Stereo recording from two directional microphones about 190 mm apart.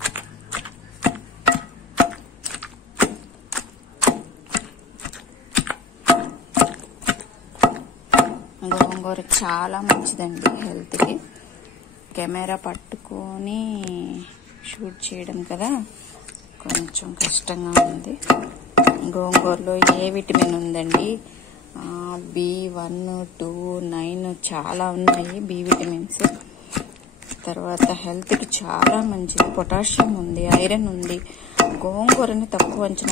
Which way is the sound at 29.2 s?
5° left (ahead or behind).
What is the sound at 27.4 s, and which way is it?
Speech, 10° left (ahead or behind).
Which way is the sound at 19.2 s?
10° left (ahead or behind).